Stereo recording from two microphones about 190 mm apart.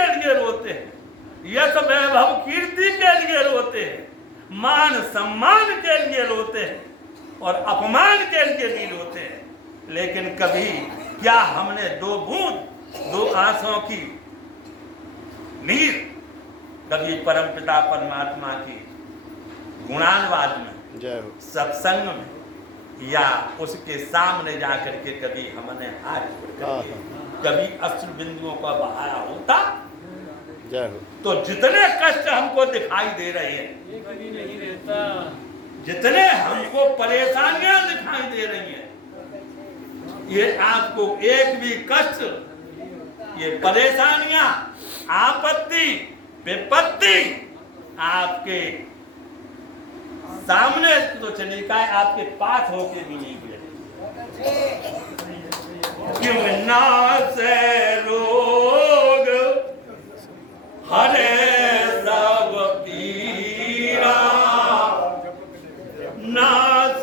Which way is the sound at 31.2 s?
15° right (ahead or behind).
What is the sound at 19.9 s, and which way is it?
A man's voice, 15° right (ahead or behind).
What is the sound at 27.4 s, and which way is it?
A man's voice, 25° right (ahead or behind).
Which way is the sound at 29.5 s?
30° right (ahead or behind).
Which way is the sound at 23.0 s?
15° right (ahead or behind).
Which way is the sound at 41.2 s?
50° left (ahead or behind).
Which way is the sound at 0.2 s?
5° right (ahead or behind).